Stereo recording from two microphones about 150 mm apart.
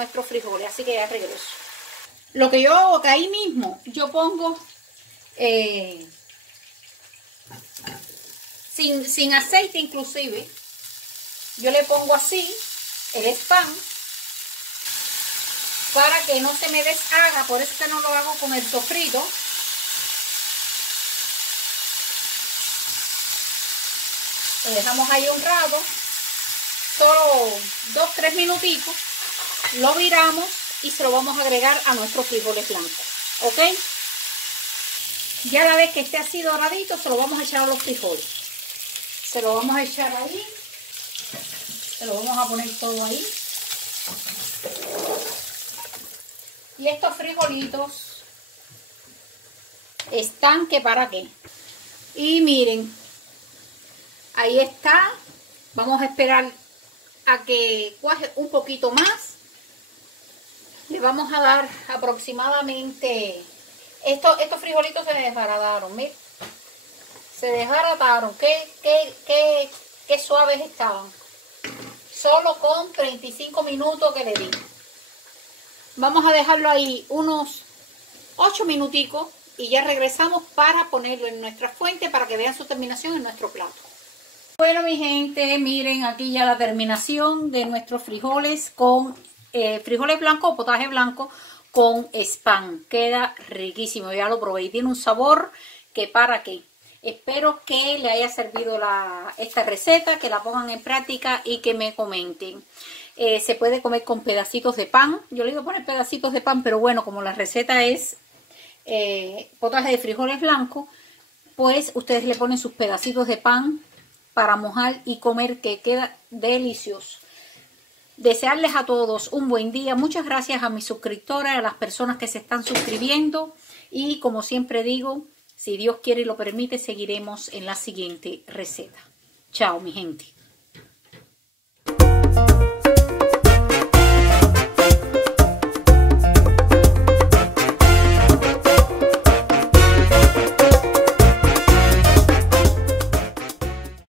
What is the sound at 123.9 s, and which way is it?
Speech, 5° right (ahead or behind).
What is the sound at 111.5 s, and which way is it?
Speech, 35° left (ahead or behind).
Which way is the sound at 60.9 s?
65° right (ahead or behind).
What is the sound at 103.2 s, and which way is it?
Speech, 10° left (ahead or behind).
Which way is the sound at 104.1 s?
35° left (ahead or behind).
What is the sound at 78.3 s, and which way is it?
A woman's voice, 45° right (ahead or behind).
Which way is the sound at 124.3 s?
10° left (ahead or behind).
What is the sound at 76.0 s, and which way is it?
A woman's voice, 50° right (ahead or behind).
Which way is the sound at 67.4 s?
50° right (ahead or behind).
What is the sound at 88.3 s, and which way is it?
Speech, 25° left (ahead or behind).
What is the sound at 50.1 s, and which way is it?
A woman's voice, 35° right (ahead or behind).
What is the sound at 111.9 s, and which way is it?
Speech, 15° left (ahead or behind).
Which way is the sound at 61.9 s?
65° right (ahead or behind).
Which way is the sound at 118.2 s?
5° left (ahead or behind).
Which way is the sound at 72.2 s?
65° right (ahead or behind).